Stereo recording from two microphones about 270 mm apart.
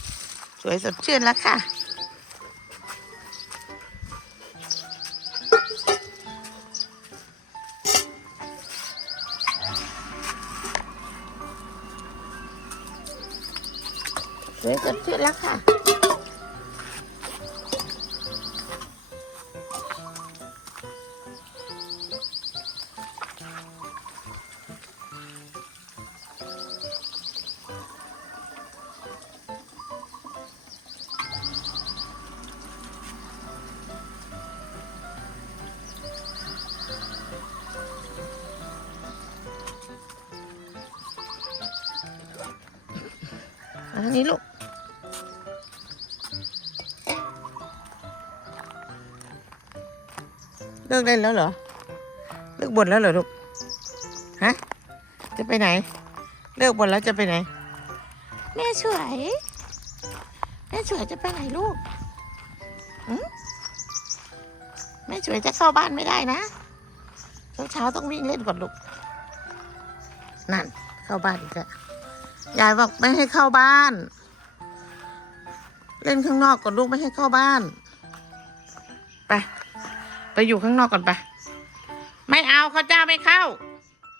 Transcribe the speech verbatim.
สวยสดชื่นแล้วค่ะสวยสดชื่นแล้วค่ะทางนี้ลูกเลิกได้แล้วเหรอเลิกบ่นแล้วเหรอลูกฮะจะไปไหนเลิกบ่นแล้วจะไปไหนแม่สวยแม่สวยจะไปไหนลูกแม่สวยจะเข้าบ้านไม่ได้นะเช้าเช้าต้องวิ่งเล่นก่อนลูกนั่นเข้าบ้านอีกแล้วยายบอกไม่ให้เข้าบ้านเล่นข้างนอกก่อนลูกไม่ให้เข้าบ้านไปไปอยู่ข้างนอกก่อนไปไม่เอาเขาเจ้าไม่เข้า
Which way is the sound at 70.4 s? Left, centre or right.
Centre.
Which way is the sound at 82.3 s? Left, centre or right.
Centre.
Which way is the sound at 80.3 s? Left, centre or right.
Centre.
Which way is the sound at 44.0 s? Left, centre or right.
Left.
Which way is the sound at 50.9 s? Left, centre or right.
Centre.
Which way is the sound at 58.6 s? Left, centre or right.
Centre.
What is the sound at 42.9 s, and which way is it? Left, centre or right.
Horse, left.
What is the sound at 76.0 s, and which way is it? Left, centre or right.
Speech, centre.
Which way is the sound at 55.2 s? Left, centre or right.
Centre.